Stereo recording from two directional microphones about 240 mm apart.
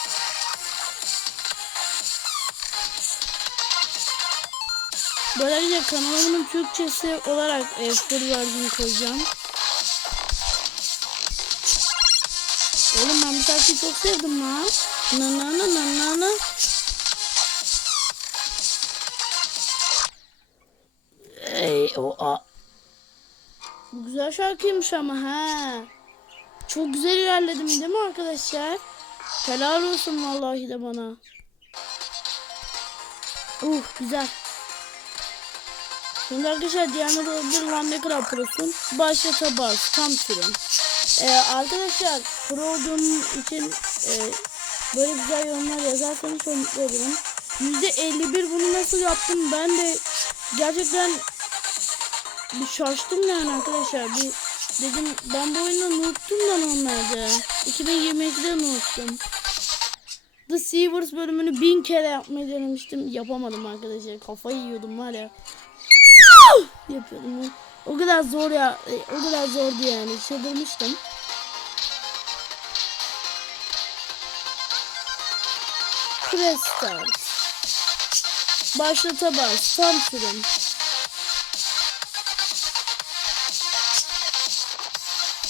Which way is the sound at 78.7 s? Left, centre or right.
Centre.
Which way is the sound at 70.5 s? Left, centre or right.
Left.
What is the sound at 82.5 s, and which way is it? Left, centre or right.
Music, left.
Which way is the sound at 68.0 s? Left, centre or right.
Centre.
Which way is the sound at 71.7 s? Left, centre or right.
Left.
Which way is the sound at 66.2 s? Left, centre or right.
Centre.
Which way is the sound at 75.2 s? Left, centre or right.
Left.